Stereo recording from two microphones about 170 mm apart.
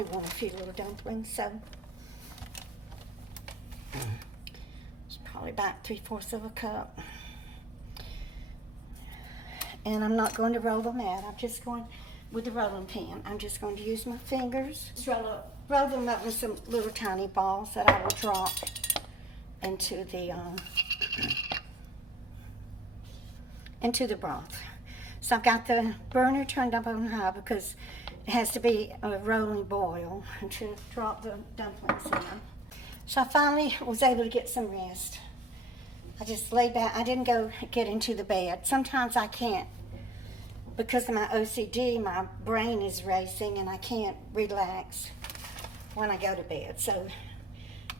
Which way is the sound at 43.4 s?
25° right (ahead or behind).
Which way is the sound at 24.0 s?
15° right (ahead or behind).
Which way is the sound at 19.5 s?
10° right (ahead or behind).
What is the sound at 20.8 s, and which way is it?
Scratch, 20° right (ahead or behind).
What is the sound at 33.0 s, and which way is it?
A woman's voice, 20° right (ahead or behind).